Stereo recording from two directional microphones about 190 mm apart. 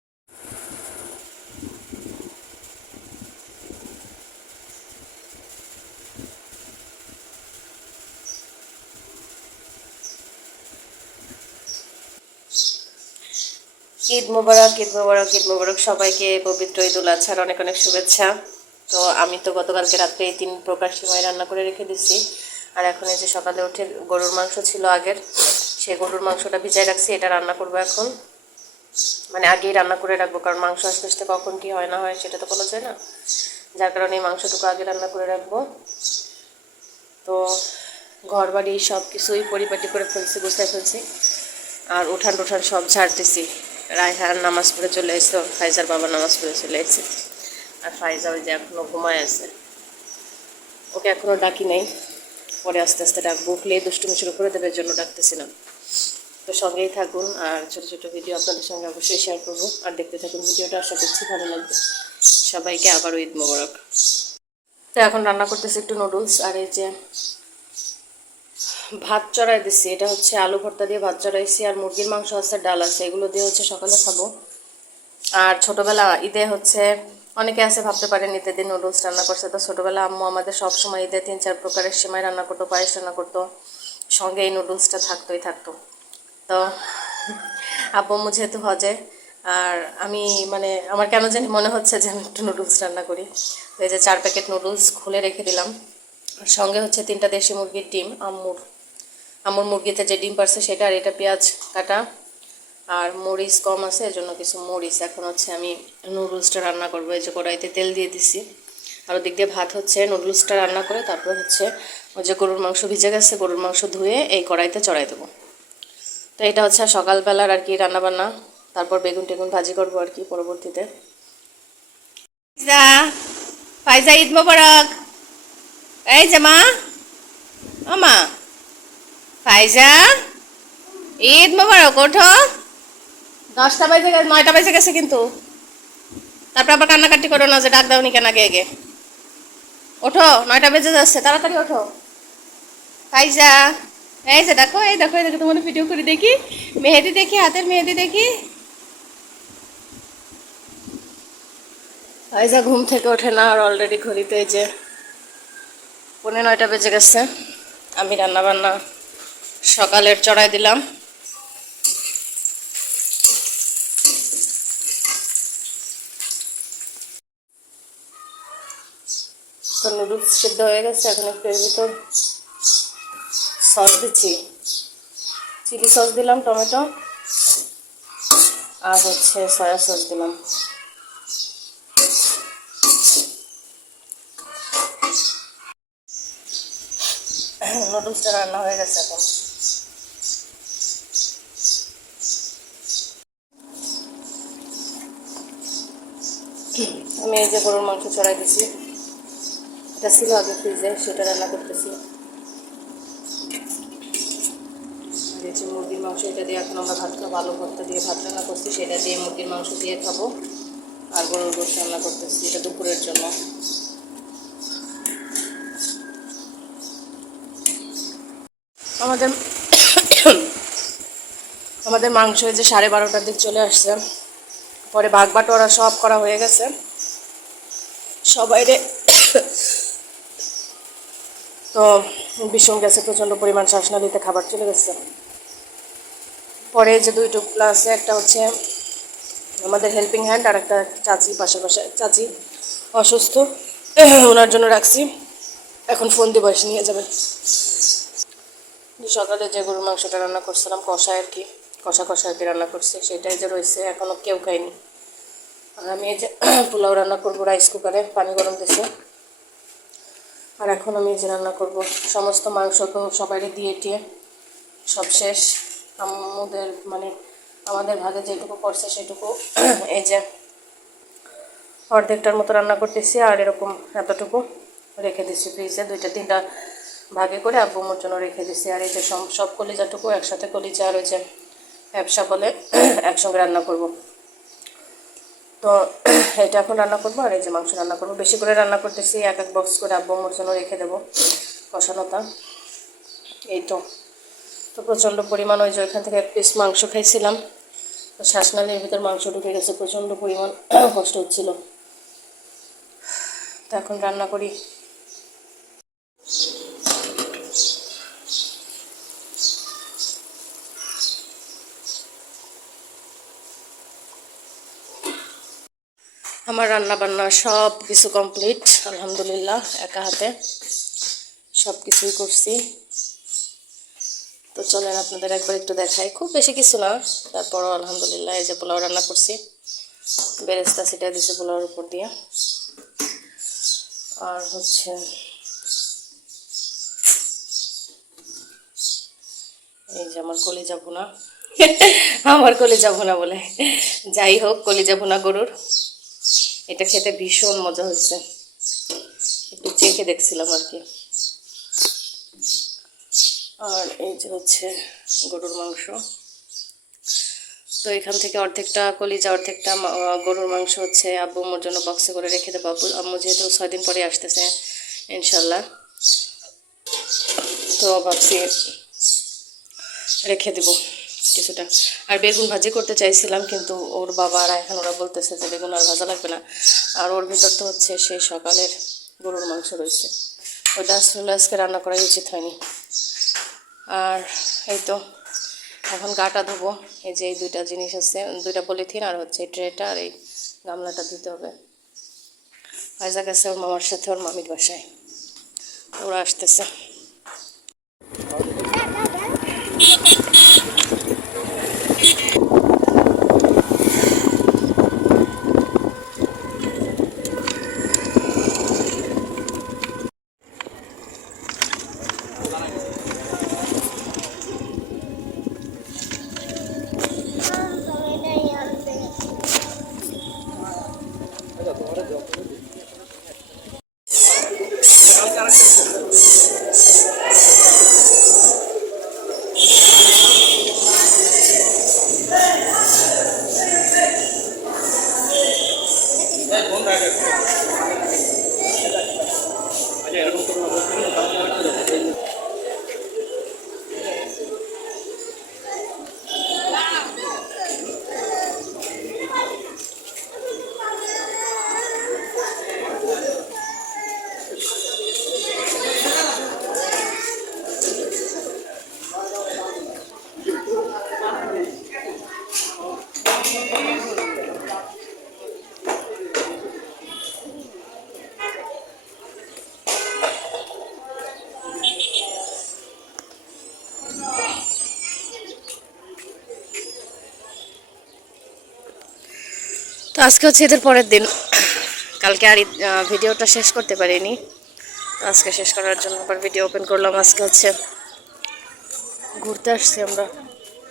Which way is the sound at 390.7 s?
15° left (ahead or behind).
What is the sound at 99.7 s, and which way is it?
A woman's voice, 5° left (ahead or behind).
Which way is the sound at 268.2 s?
20° left (ahead or behind).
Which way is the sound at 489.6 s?
15° left (ahead or behind).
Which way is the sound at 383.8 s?
10° left (ahead or behind).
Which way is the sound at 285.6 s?
5° left (ahead or behind).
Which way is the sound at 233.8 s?
Centre (ahead or behind).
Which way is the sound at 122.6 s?
5° left (ahead or behind).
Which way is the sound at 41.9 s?
5° left (ahead or behind).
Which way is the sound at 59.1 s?
25° left (ahead or behind).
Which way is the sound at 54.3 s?
5° left (ahead or behind).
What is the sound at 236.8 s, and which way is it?
Speech, 5° right (ahead or behind).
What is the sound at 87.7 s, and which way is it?
A woman's voice, 5° left (ahead or behind).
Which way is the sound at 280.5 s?
Centre (ahead or behind).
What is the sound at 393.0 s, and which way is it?
Speech, 5° left (ahead or behind).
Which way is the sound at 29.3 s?
5° left (ahead or behind).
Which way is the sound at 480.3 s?
5° right (ahead or behind).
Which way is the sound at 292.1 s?
5° left (ahead or behind).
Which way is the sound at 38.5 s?
15° left (ahead or behind).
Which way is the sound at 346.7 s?
Centre (ahead or behind).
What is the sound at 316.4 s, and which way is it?
Speech, 5° left (ahead or behind).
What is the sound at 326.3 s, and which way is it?
Speech, 15° left (ahead or behind).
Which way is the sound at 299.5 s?
40° left (ahead or behind).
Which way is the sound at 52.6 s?
20° left (ahead or behind).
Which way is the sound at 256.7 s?
Centre (ahead or behind).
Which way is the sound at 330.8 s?
10° left (ahead or behind).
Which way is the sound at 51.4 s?
35° left (ahead or behind).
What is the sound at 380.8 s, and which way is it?
Speech, 10° left (ahead or behind).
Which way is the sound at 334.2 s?
20° left (ahead or behind).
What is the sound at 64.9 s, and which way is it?
A woman's voice, 5° left (ahead or behind).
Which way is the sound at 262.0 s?
10° left (ahead or behind).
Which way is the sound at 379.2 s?
35° left (ahead or behind).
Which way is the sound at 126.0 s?
5° left (ahead or behind).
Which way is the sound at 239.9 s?
Centre (ahead or behind).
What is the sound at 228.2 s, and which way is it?
Speech, centre (ahead or behind).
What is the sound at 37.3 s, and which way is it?
A woman's voice, 5° right (ahead or behind).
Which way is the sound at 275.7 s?
20° left (ahead or behind).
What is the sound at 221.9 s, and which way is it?
Speech, 5° left (ahead or behind).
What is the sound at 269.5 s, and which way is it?
Speech, 5° left (ahead or behind).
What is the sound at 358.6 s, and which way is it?
Speech, centre (ahead or behind).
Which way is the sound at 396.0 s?
10° left (ahead or behind).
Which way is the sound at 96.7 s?
5° left (ahead or behind).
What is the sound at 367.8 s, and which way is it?
Speech, 5° left (ahead or behind).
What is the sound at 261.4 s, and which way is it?
Speech, 5° right (ahead or behind).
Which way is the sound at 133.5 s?
20° left (ahead or behind).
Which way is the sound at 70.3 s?
10° left (ahead or behind).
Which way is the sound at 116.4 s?
10° left (ahead or behind).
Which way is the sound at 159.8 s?
10° left (ahead or behind).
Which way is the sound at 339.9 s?
5° right (ahead or behind).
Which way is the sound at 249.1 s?
5° left (ahead or behind).